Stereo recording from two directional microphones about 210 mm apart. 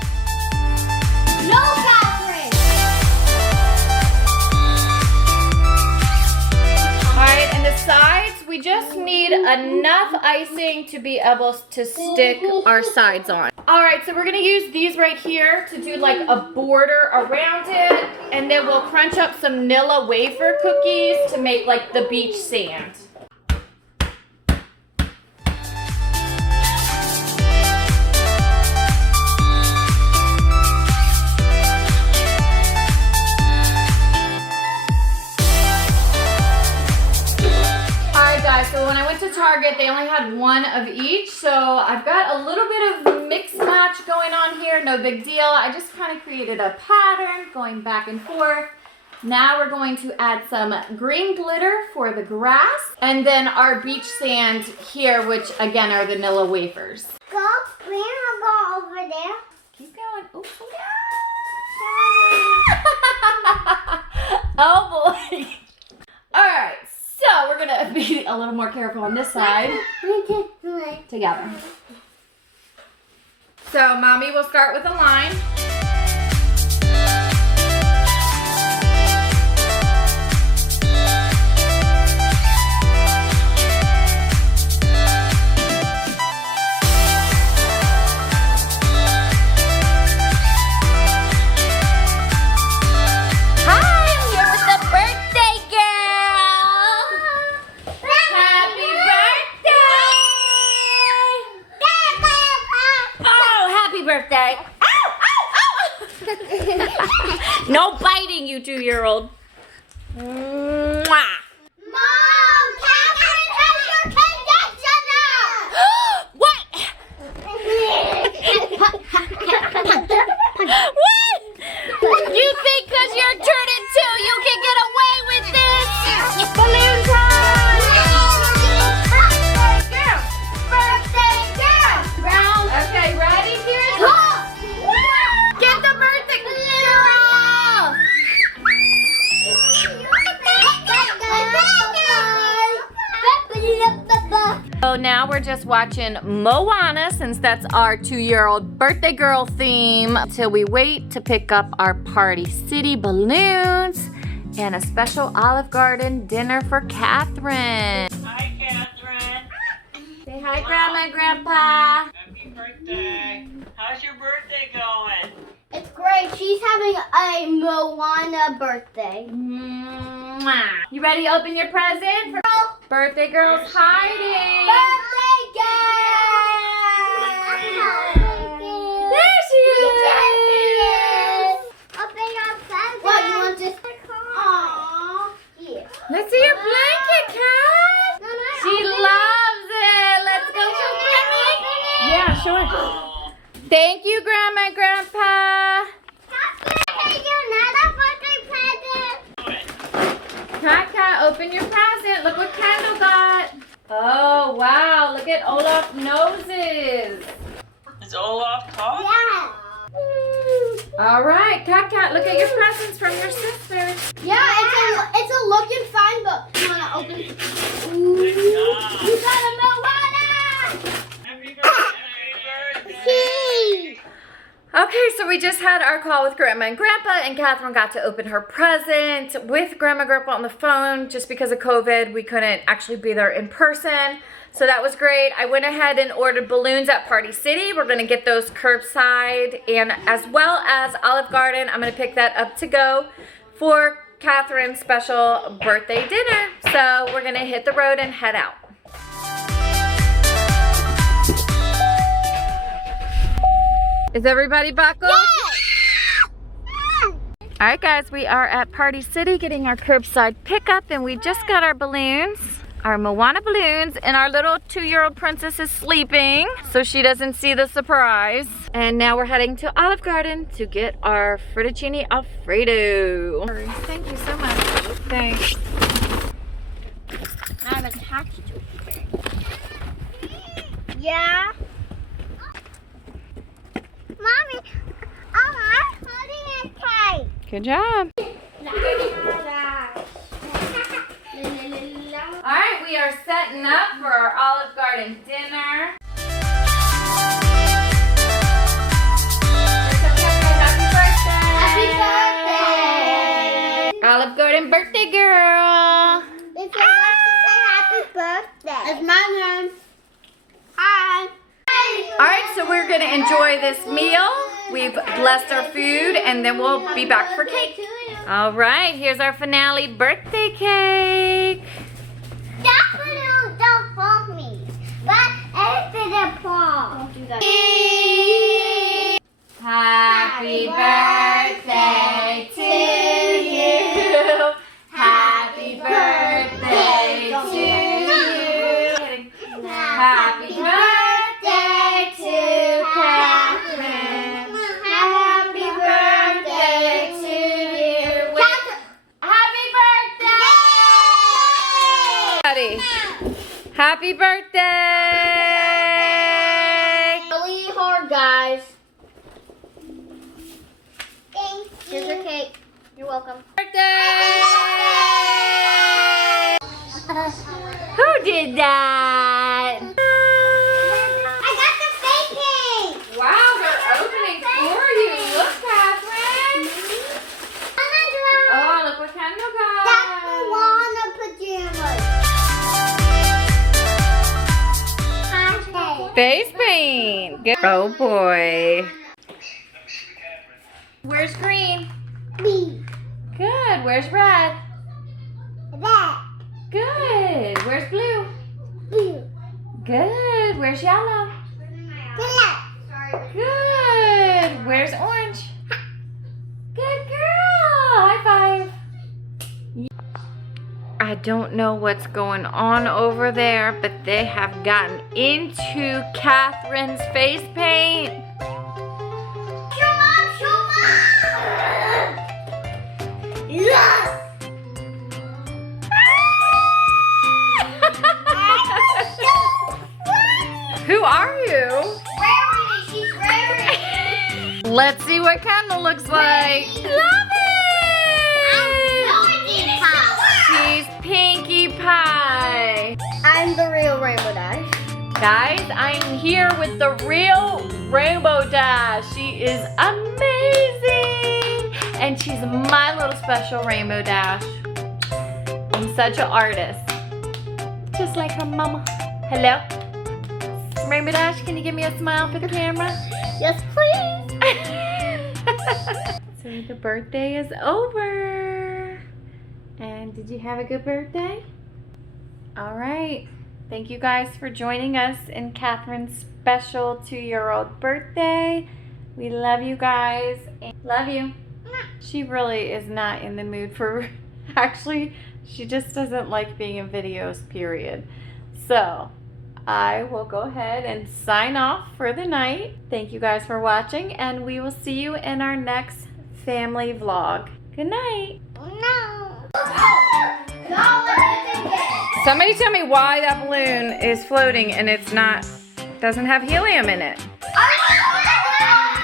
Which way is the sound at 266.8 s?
20° right (ahead or behind).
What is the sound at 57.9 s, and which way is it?
Child singing, 10° right (ahead or behind).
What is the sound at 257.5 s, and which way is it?
Speech, 5° right (ahead or behind).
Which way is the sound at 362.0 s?
5° right (ahead or behind).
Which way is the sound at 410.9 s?
Centre (ahead or behind).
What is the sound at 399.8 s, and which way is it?
A child's voice, 45° right (ahead or behind).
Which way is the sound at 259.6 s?
35° right (ahead or behind).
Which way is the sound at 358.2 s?
5° right (ahead or behind).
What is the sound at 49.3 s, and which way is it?
A woman's voice, 20° right (ahead or behind).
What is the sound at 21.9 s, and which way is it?
A woman's voice, 40° right (ahead or behind).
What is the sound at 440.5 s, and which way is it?
Music, 5° right (ahead or behind).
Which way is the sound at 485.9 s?
5° left (ahead or behind).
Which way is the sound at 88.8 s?
Centre (ahead or behind).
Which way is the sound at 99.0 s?
35° left (ahead or behind).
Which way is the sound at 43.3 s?
20° right (ahead or behind).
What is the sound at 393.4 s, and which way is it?
A woman's voice, 45° right (ahead or behind).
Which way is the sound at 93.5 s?
Centre (ahead or behind).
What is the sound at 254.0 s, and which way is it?
Speech, 15° right (ahead or behind).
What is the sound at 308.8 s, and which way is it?
A child's voice, 50° left (ahead or behind).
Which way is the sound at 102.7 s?
5° right (ahead or behind).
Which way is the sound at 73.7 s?
50° right (ahead or behind).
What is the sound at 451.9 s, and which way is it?
Music, centre (ahead or behind).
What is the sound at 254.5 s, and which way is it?
Speech, 15° right (ahead or behind).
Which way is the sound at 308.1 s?
5° left (ahead or behind).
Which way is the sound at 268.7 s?
5° right (ahead or behind).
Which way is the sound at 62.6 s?
20° right (ahead or behind).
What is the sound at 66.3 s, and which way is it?
A woman's voice, 30° right (ahead or behind).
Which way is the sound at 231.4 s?
10° right (ahead or behind).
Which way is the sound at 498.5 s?
20° left (ahead or behind).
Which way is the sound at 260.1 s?
20° right (ahead or behind).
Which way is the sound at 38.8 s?
20° right (ahead or behind).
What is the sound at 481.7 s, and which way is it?
A child's voice, 5° left (ahead or behind).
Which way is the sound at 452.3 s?
Centre (ahead or behind).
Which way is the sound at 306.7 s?
35° right (ahead or behind).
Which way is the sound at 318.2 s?
10° right (ahead or behind).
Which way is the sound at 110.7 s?
5° right (ahead or behind).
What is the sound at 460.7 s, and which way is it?
Speech, centre (ahead or behind).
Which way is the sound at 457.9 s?
Centre (ahead or behind).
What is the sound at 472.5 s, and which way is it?
A child's voice, 5° left (ahead or behind).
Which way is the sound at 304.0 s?
35° right (ahead or behind).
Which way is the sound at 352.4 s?
5° right (ahead or behind).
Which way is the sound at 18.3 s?
40° right (ahead or behind).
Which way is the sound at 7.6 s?
35° right (ahead or behind).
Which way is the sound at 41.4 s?
25° right (ahead or behind).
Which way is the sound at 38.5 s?
20° right (ahead or behind).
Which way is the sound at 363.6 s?
45° left (ahead or behind).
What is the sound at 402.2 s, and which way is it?
A child's voice, 15° right (ahead or behind).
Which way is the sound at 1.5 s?
25° left (ahead or behind).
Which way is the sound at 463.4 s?
20° left (ahead or behind).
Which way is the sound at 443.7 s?
15° left (ahead or behind).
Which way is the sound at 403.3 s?
45° right (ahead or behind).